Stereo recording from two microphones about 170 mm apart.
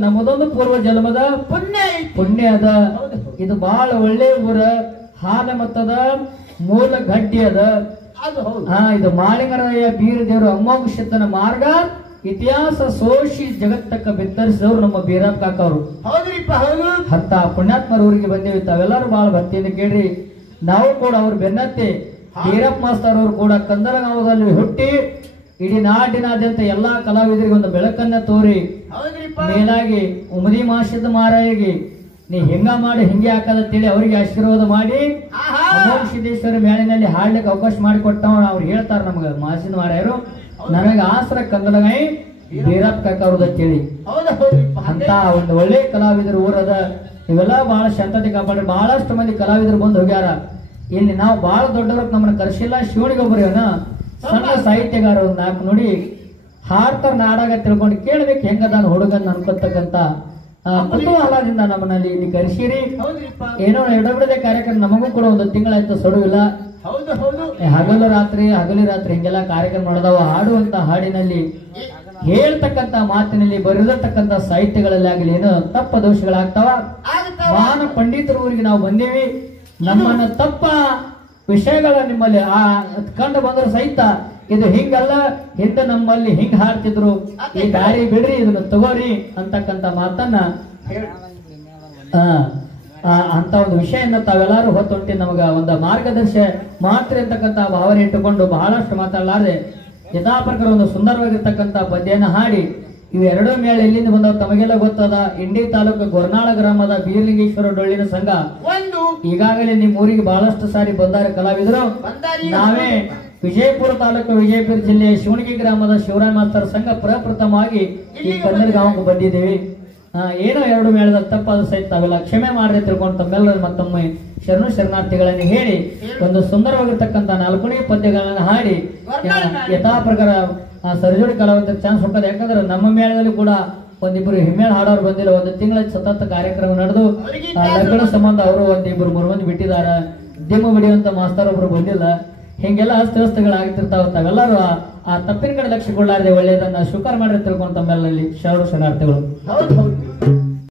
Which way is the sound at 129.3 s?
45° left (ahead or behind).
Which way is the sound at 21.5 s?
45° left (ahead or behind).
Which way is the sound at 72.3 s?
45° left (ahead or behind).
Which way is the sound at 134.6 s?
45° left (ahead or behind).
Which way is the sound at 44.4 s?
45° left (ahead or behind).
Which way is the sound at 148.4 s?
45° left (ahead or behind).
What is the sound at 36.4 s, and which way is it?
A man's voice, 45° left (ahead or behind).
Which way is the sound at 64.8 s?
45° left (ahead or behind).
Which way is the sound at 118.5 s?
50° left (ahead or behind).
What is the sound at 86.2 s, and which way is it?
Speech, 45° left (ahead or behind).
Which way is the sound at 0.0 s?
45° left (ahead or behind).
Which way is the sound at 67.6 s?
45° left (ahead or behind).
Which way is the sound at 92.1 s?
45° left (ahead or behind).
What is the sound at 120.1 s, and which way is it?
Speech, 45° left (ahead or behind).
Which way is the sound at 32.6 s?
45° left (ahead or behind).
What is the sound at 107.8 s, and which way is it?
Speech, 45° left (ahead or behind).